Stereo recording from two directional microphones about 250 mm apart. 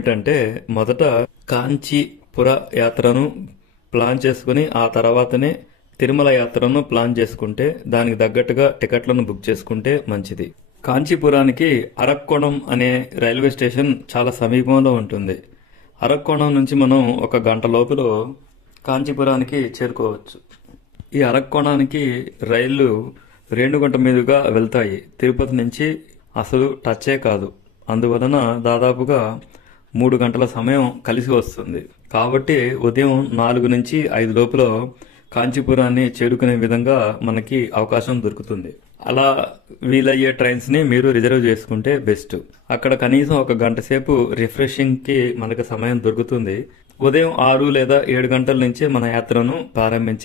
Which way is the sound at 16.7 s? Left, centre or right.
Left.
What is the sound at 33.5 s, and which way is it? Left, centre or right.
A man's voice, left.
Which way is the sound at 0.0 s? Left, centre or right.
Left.